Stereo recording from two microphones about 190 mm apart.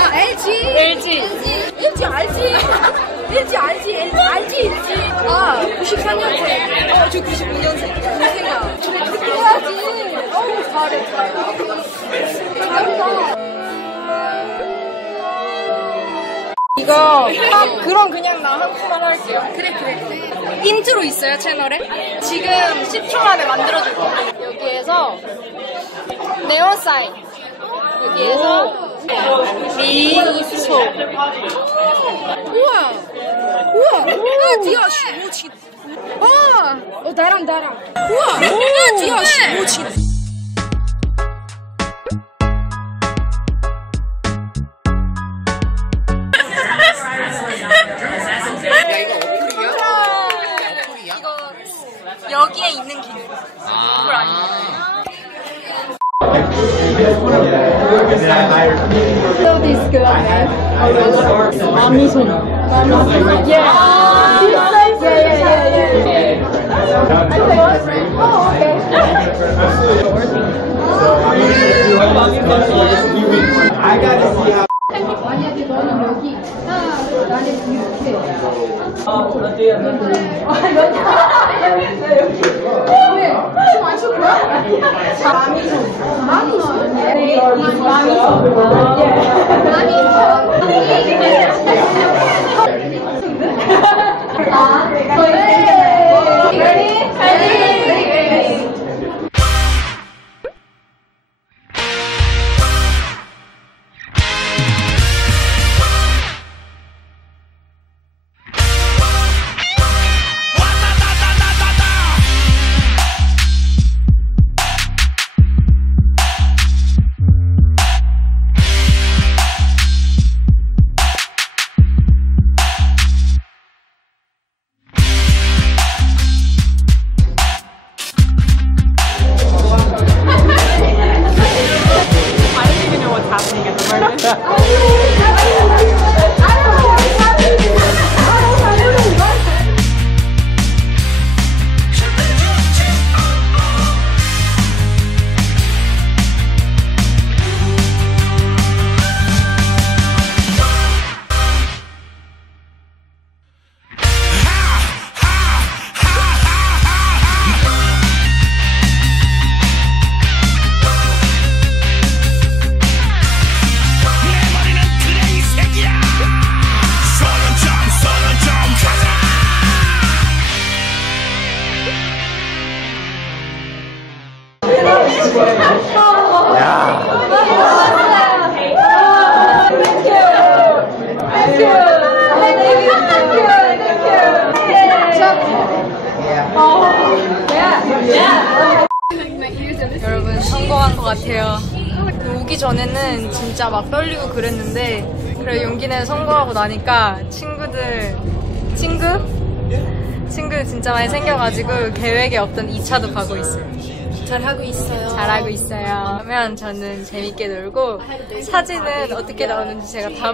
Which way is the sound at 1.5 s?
15° right (ahead or behind).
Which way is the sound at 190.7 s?
Centre (ahead or behind).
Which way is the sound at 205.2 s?
5° left (ahead or behind).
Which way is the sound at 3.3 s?
10° right (ahead or behind).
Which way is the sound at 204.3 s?
25° right (ahead or behind).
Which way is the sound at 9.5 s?
15° right (ahead or behind).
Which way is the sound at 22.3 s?
Centre (ahead or behind).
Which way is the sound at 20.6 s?
45° left (ahead or behind).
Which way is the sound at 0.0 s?
50° right (ahead or behind).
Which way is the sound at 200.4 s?
Centre (ahead or behind).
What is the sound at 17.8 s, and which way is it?
Speech, 20° left (ahead or behind).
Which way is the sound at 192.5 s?
5° right (ahead or behind).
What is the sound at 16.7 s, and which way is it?
Beep, 10° left (ahead or behind).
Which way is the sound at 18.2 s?
30° left (ahead or behind).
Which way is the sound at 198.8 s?
20° left (ahead or behind).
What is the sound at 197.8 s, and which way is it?
Speech, 10° left (ahead or behind).